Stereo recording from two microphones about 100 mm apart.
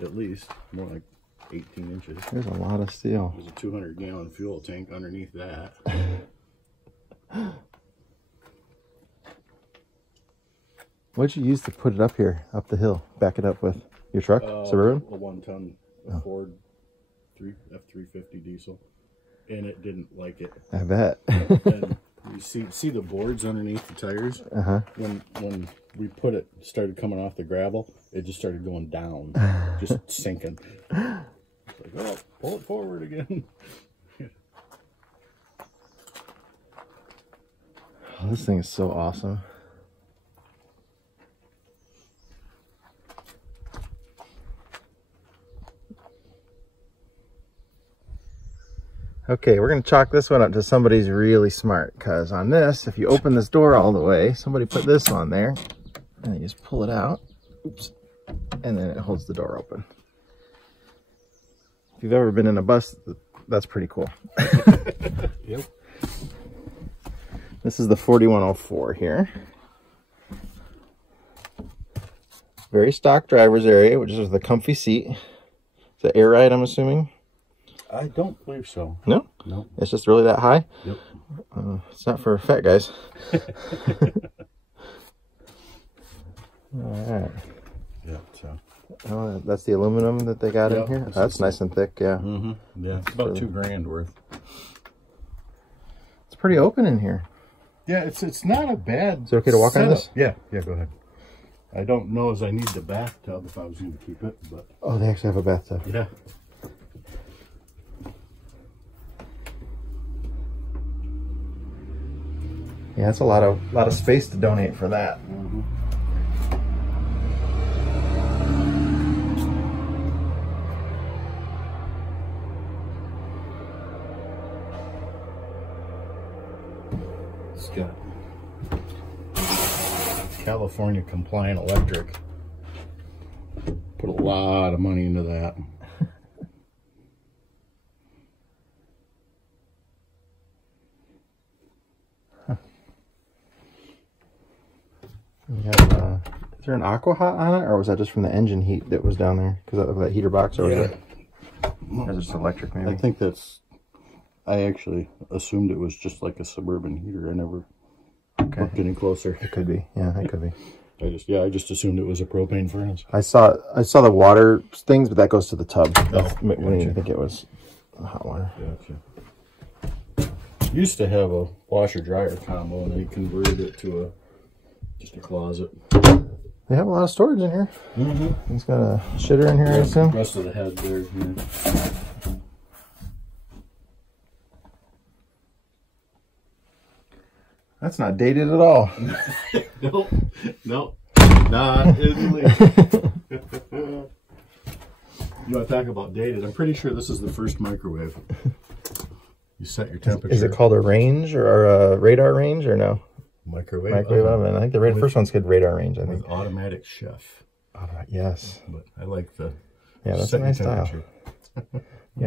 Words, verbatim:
at least, more like eighteen inches. There's a lot of steel. There's a two hundred gallon fuel tank underneath that. What'd you use to put it up here, up the hill, back it up with? Your truck, uh, Suburban? A one ton oh. Ford F three fifty diesel. And it didn't like it. I bet. And you see see the boards underneath the tires? Uh-huh. When when we put it, started coming off the gravel, it just started going down, just sinking. It's like, oh, pull it forward again. Oh, this thing is so awesome. Okay, we're going to chalk this one up to somebody's really smart, because on this, if you open this door all the way, somebody put this on there, and you just pull it out, oops, and then it holds the door open. If you've ever been in a bus, that's pretty cool. Yep. This is the forty-one oh four here. Very stock driver's area, which is the comfy seat. Is that air ride, I'm assuming? I don't believe so. No? No. It's just really that high? Yep. Uh, it's not for fat guys. Alright. Yeah, so. Oh, that's the aluminum that they got yep, in here? That's nice and thick, yeah. Mm-hmm. Yeah, it's about really... two grand worth. It's pretty open in here. Yeah, it's it's not a bad Is it okay to walk setup. on this? Yeah, yeah, go ahead. I don't know as I need the bathtub if I was going to keep it, but... Oh, they actually have a bathtub. Yeah. Yeah, that's a lot of lot of space to donate for that. Mm-hmm. It's got California compliant electric. Put a lot of money into that. Have, uh, is there an aqua hot on it, or was that just from the engine heat that was down there because of that heater box, or yeah. was it or is it just electric? Maybe I think that's. I actually assumed it was just like a Suburban heater. I never okay. looked any closer. It could be, yeah, it could be. I just yeah, I just assumed it was a propane furnace. I saw I saw the water things, but that goes to the tub. That's, oh, when you think it was hot water. Gotcha. Used to have a washer dryer combo, and they converted it to a. Just a closet. They have a lot of storage in here. Mm-hmm. He's got a shitter in here, yeah, I assume. The rest of the head there. Yeah. That's not dated at all. Nope. Nope. Not in the least. You want to talk about dated? I'm pretty sure this is the first microwave. You set your temperature. Is, is it called a range or a radar range or no? Microwave, microwave oven. oven. I think the radar, first one's called radar range. I think automatic chef. All right. Yes. But I like the yeah. That's a nice style. Yeah.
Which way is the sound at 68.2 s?
30° right (ahead or behind).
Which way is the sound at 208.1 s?
30° right (ahead or behind).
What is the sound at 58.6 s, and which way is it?
Speech, 45° right (ahead or behind).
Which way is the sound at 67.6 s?
45° right (ahead or behind).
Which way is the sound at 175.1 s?
Centre (ahead or behind).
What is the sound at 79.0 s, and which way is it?
Speech, 90° right.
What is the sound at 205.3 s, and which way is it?
Speech, centre (ahead or behind).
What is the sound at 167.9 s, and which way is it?
Speech, 75° right (ahead or behind).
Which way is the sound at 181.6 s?
20° left (ahead or behind).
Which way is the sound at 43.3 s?
5° right (ahead or behind).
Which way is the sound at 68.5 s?
20° right (ahead or behind).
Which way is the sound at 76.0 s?
90° right.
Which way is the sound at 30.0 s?
90° left.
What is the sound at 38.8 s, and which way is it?
Speech, 90° right.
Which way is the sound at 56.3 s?
70° right (ahead or behind).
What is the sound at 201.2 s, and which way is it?
Speech, 30° right (ahead or behind).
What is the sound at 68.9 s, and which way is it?
Speech, 30° right (ahead or behind).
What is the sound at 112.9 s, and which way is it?
Speech, 40° right (ahead or behind).